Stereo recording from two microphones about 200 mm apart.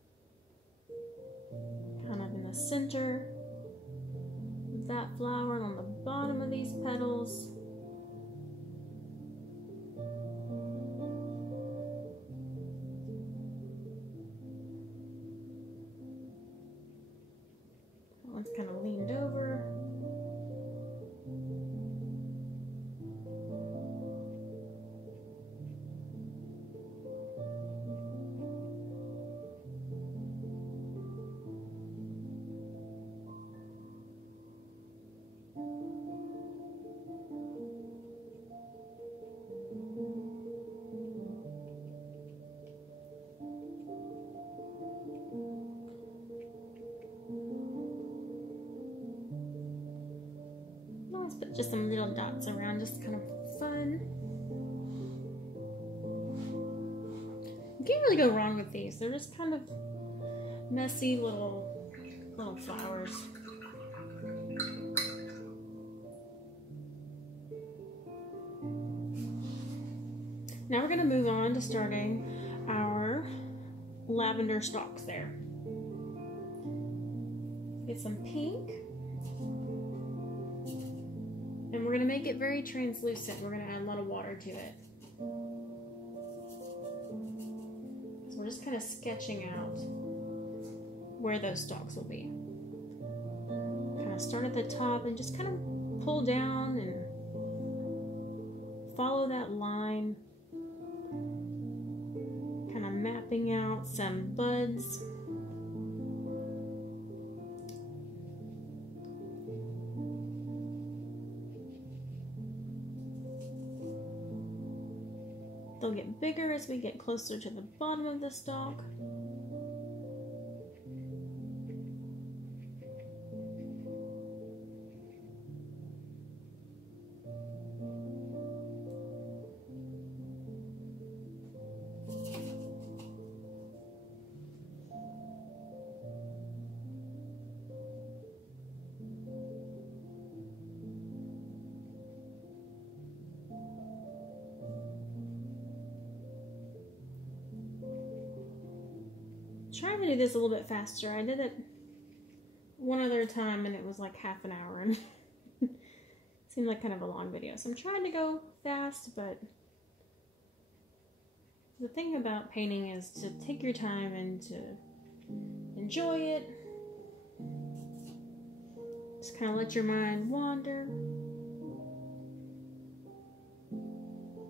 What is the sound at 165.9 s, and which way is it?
A woman's voice, 35° left (ahead or behind).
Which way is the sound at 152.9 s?
35° left (ahead or behind).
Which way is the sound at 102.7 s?
35° left (ahead or behind).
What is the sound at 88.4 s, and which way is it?
Speech, 40° left (ahead or behind).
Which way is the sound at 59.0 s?
25° left (ahead or behind).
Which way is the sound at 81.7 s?
40° left (ahead or behind).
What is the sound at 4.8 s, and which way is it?
Music, 30° left (ahead or behind).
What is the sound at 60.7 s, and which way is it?
Speech, 40° left (ahead or behind).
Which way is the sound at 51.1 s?
30° left (ahead or behind).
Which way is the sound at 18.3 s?
35° left (ahead or behind).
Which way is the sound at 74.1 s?
35° left (ahead or behind).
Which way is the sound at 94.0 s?
30° left (ahead or behind).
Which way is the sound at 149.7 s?
30° left (ahead or behind).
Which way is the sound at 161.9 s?
35° left (ahead or behind).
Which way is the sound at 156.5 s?
30° left (ahead or behind).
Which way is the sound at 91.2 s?
40° left (ahead or behind).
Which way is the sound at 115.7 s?
35° left (ahead or behind).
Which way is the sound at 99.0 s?
30° left (ahead or behind).